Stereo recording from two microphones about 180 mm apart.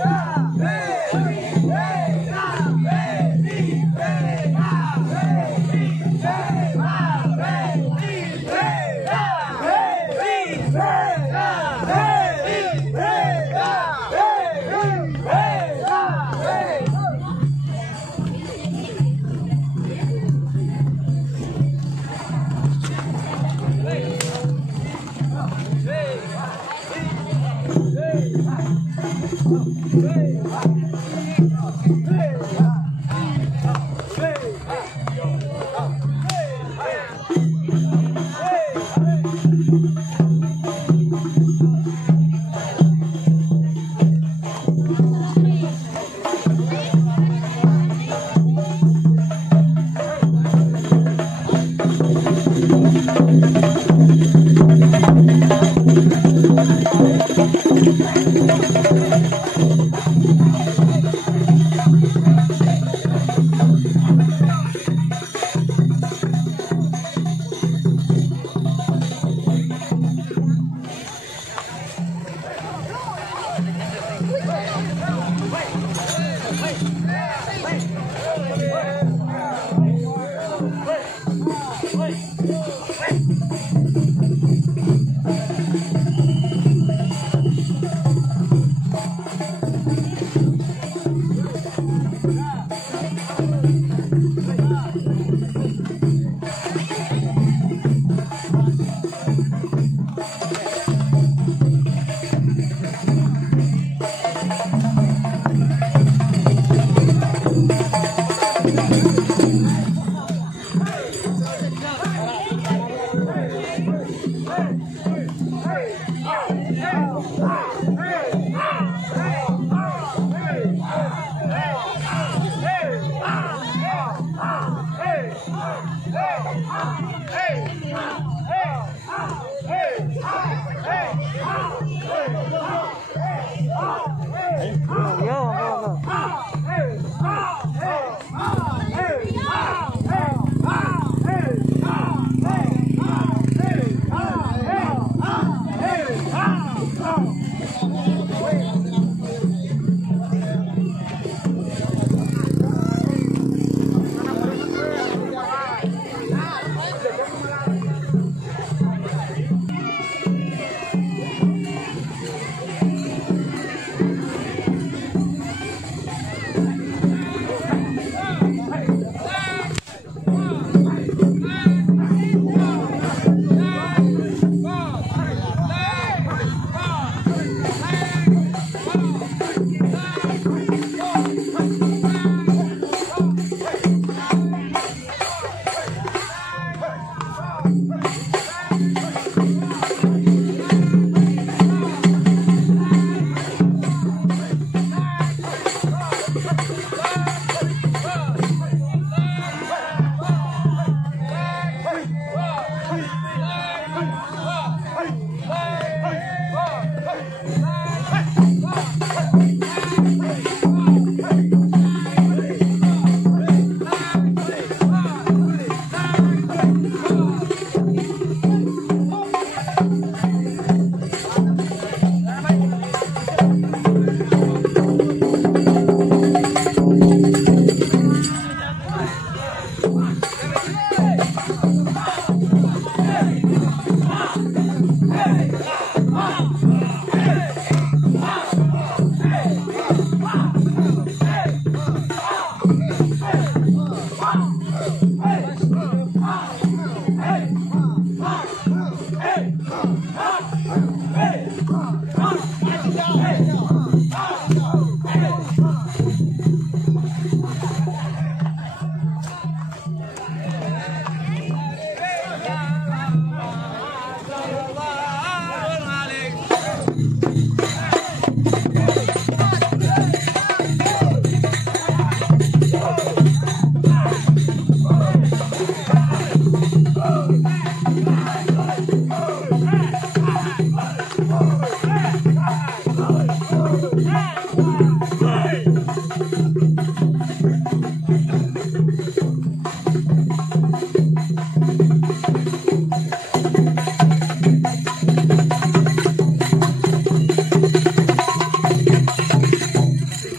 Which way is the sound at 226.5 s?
20° right (ahead or behind).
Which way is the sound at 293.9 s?
5° left (ahead or behind).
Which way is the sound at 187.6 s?
10° left (ahead or behind).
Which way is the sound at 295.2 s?
10° right (ahead or behind).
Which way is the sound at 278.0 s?
Centre (ahead or behind).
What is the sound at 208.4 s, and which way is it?
Music, 10° left (ahead or behind).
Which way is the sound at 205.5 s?
5° left (ahead or behind).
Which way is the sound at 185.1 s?
10° left (ahead or behind).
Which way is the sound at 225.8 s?
5° right (ahead or behind).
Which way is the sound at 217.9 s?
Centre (ahead or behind).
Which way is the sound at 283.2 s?
15° left (ahead or behind).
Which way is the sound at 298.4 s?
25° right (ahead or behind).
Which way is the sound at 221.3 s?
25° left (ahead or behind).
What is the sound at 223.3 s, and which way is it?
Music, centre (ahead or behind).